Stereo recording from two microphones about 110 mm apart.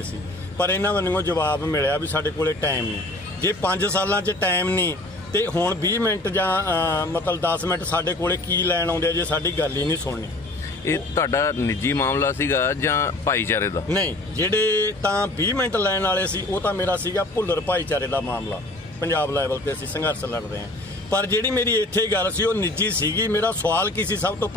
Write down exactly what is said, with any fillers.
ਸੀ, ਪਰ ਇਹਨਾਂ ਵੱਲੋਂ ਜਵਾਬ ਮਿਲਿਆ ਵੀ ਸਾਡੇ ਕੋਲੇ टाइम नहीं। जे पाँच सालां च टाइम नहीं तो हुण बीस मिनट जां मतलब दस मिनट साडे कोले की लैण आउंदे जे साडी गल ही नहीं सुननी। ये तुहाडा निजी मामला सीगा जां भाईचारे दा? नहीं, जिहड़े तां बीस मिनट लैण वाले सी वो तां मेरा सीगा भुल्लर भाईचारे दा मामला, पंजाब लैवल ते असीं संघर्ष लड़ रहे हैं। पर जिहड़ी मेरी इत्थे गल सी वो निजी सीगी। मेरा सवाल की सी सब तो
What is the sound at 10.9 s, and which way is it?
Speech, 25° left (ahead or behind).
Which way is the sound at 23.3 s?
15° left (ahead or behind).